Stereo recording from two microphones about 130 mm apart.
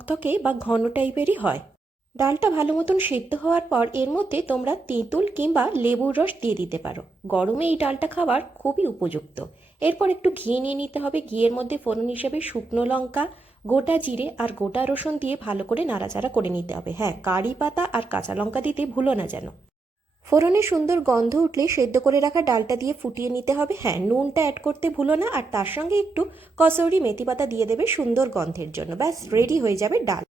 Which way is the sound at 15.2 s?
15° right (ahead or behind).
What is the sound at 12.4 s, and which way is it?
Speech, 10° right (ahead or behind).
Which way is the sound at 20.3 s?
20° right (ahead or behind).